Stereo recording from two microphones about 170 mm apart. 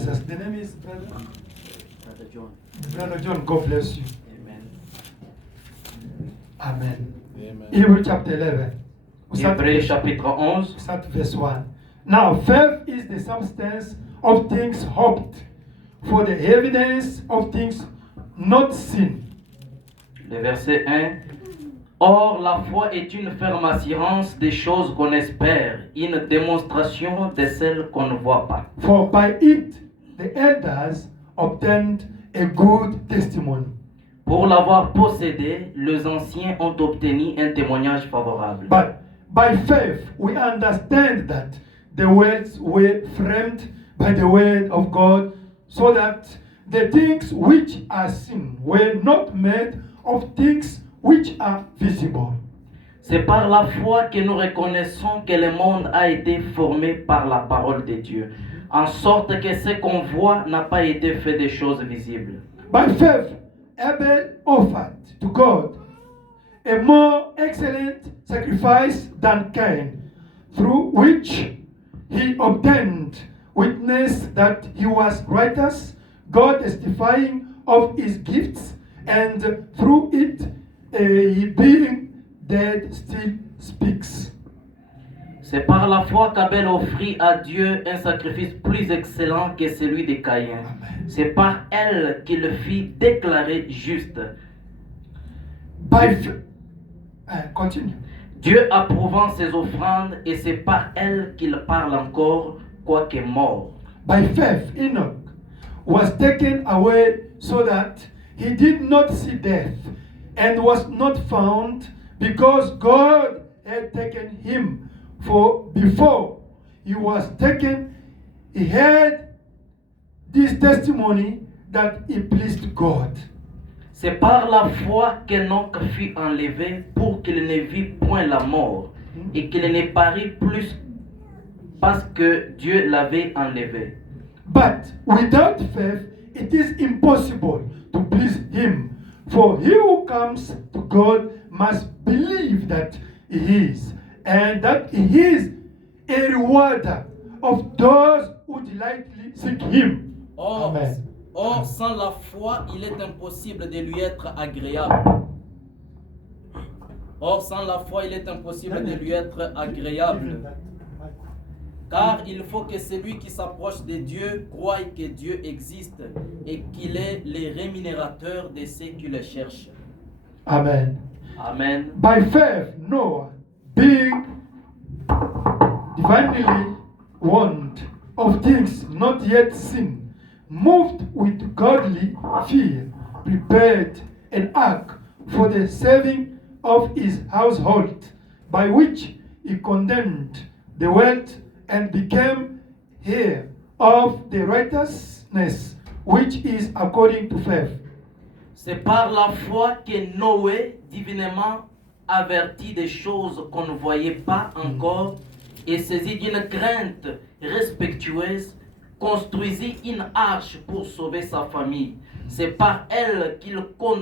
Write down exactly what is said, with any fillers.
The name is Brother? Brother John. Brother John, God bless you. Amen. Amen. Amen. Hebrews chapter eleven. Hébreux chapitre onze. Start verse one. Now faith is the substance of things hoped for, the evidence of things not seen. Le verset un. Or la foi est une ferme assurance des choses qu'on espère, une démonstration de celles qu'on ne voit pas. For by it the elders obtained a good testimony. Pour l'avoir possédé, les anciens ont obtenu un témoignage favorable. But by faith we understand that the worlds were framed by the word of God, so that the things which are seen were not made of things which are visible. C'est par la foi que nous reconnaissons que le monde a été formé par la parole de Dieu, en sorte que ce qu'on voit n'a pas été fait des choses visibles. By faith, Abel offered to God a more excellent sacrifice than Cain, through which he obtained witness that he was righteous, God testifying of his gifts, and through it uh, he being dead still speaks. C'est par la foi qu'Abel offrit à Dieu un sacrifice plus excellent que celui de Caïn. C'est par elle qu'il le fit déclarer juste. By f- uh, continue. Dieu approuvant ses offrandes, et c'est par elle qu'il parle encore, quoique mort. By faith, Enoch was taken away so that he did not see death, and was not found, because God had taken him. For before he was taken, he had this testimony that he pleased God. C'est par la foi qu'Enoch fut enlevé pour qu'il ne vit point la mort, mm-hmm. et qu'il ne parut plus parce que Dieu l'avait enlevé. But without faith, it is impossible to please him. For he who comes to God must believe that he is, and that he is a rewarder of those who diligently seek him. Or, Amen. Or, sans la foi, il est impossible de lui être agréable. Or, sans la foi, il est impossible de lui être agréable. Car il faut que celui qui s'approche de Dieu croie que Dieu existe et qu'il est le rémunérateur de ceux qui le cherchent. Amen. Amen. By faith, Noah, being divinely warned of things not yet seen, moved with godly fear, prepared an ark for the saving of his household, by which he condemned the world and became heir of the righteousness which is according to faith. C'est par la foi que Noé, divinement averti des choses qu'on ne voyait pas encore, et saisi d'une crainte respectueuse, construisit une arche pour sauver sa famille. C'est par elle qu'il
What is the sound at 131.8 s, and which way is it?
Speech, 30° right (ahead or behind).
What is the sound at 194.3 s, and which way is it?
A woman's voice, 30° right (ahead or behind).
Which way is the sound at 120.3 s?
30° right (ahead or behind).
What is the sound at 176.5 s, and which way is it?
A man's voice, 35° right (ahead or behind).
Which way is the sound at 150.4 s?
30° left (ahead or behind).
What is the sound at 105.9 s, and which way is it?
Speech, 30° right (ahead or behind).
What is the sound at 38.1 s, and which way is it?
Speech, 40° right (ahead or behind).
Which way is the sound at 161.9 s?
35° left (ahead or behind).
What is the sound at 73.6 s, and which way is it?
Speech, 30° right (ahead or behind).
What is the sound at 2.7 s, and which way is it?
Speech, 40° left (ahead or behind).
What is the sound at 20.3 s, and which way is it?
Speech, 30° right (ahead or behind).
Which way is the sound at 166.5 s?
30° left (ahead or behind).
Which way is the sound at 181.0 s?
30° right (ahead or behind).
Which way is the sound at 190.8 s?
30° right (ahead or behind).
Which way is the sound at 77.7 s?
30° right (ahead or behind).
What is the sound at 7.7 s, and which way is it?
Speech, 30° right (ahead or behind).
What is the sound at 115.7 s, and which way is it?
Speech, 30° right (ahead or behind).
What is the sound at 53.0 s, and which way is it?
Speech, 30° right (ahead or behind).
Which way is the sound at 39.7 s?
30° right (ahead or behind).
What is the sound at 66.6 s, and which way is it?
Speech, 30° right (ahead or behind).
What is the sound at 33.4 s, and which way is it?
Speech, 35° right (ahead or behind).